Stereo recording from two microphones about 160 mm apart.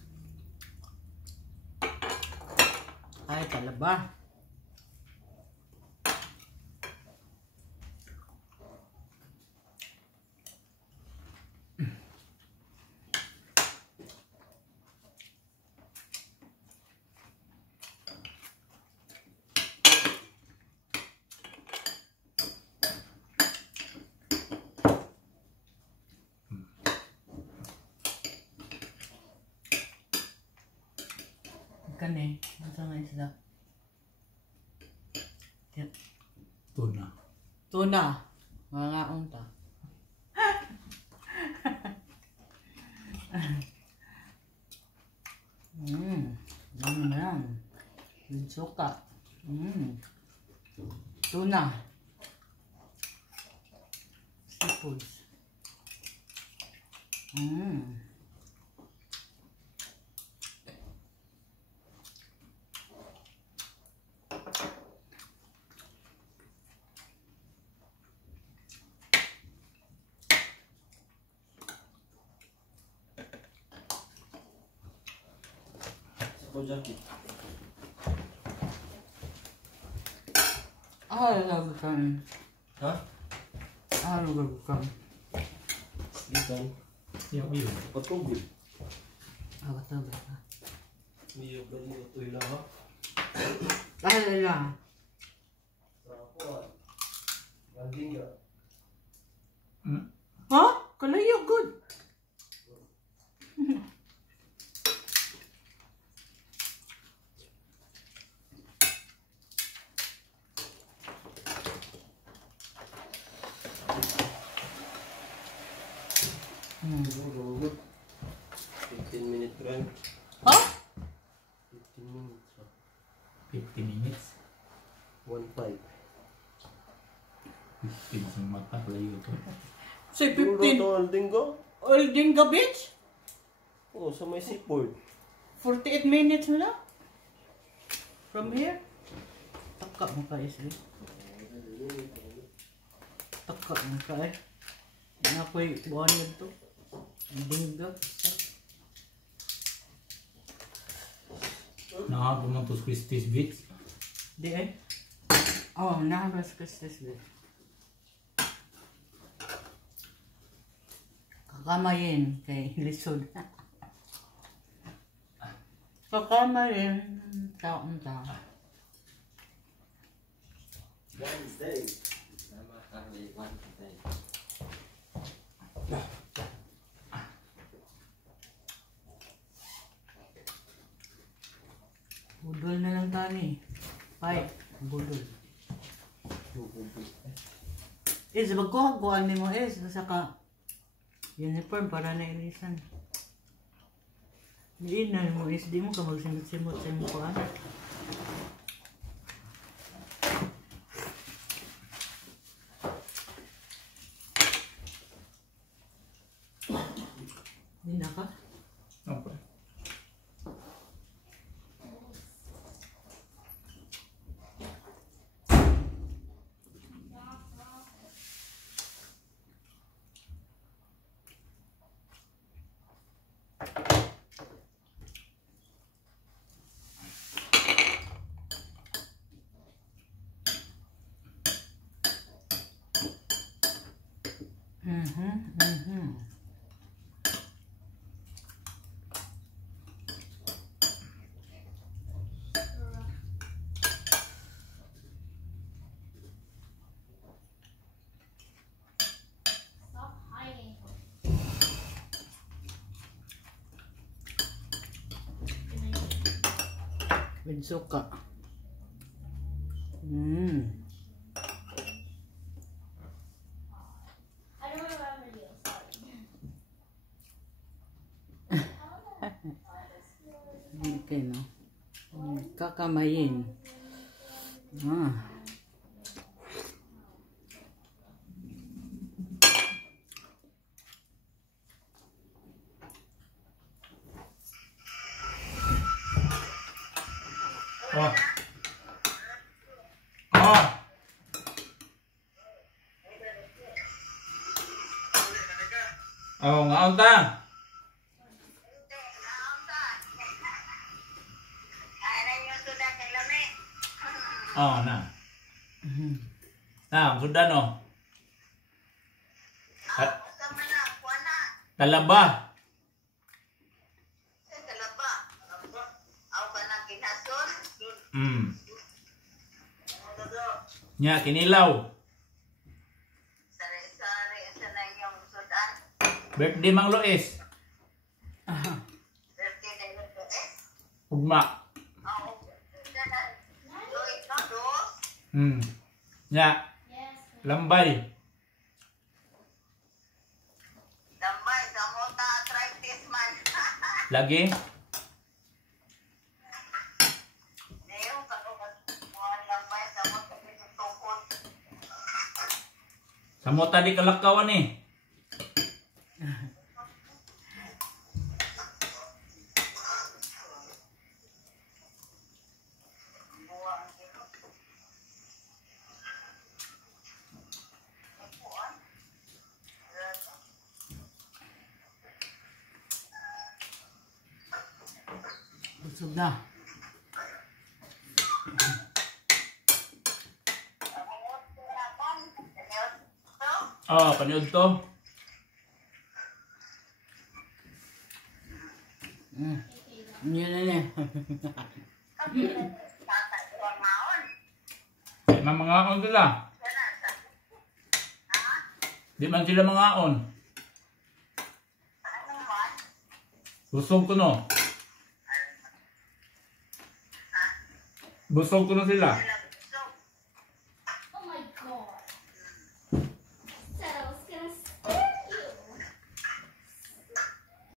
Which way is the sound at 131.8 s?
40° right (ahead or behind).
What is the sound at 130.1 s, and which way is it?
A woman's voice, 35° right (ahead or behind).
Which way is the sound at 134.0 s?
10° left (ahead or behind).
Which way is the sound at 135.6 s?
40° right (ahead or behind).